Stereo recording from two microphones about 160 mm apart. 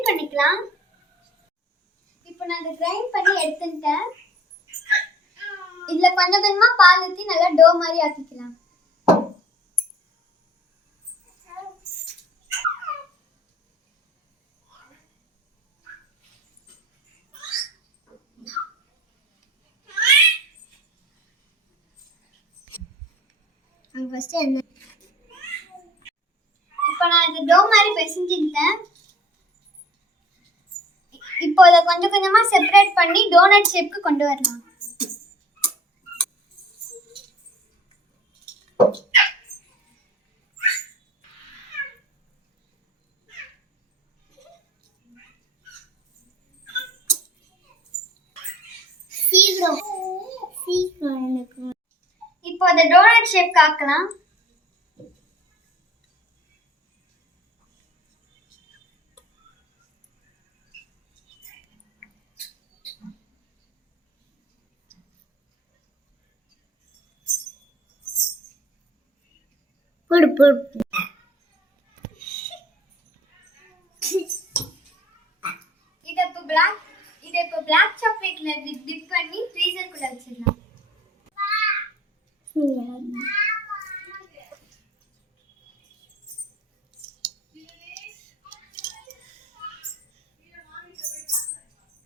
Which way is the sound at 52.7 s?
5° left (ahead or behind).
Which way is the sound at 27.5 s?
Centre (ahead or behind).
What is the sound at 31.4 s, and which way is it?
A woman's voice, 5° right (ahead or behind).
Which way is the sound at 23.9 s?
25° left (ahead or behind).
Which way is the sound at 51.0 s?
20° right (ahead or behind).